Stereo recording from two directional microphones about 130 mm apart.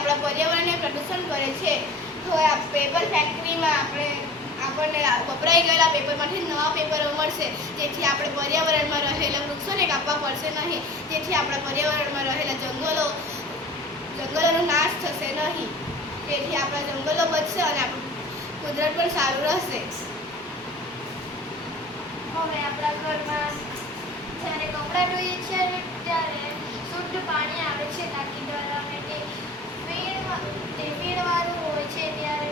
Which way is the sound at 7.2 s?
25° right (ahead or behind).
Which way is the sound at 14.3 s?
25° right (ahead or behind).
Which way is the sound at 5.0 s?
30° right (ahead or behind).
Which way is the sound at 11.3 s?
20° right (ahead or behind).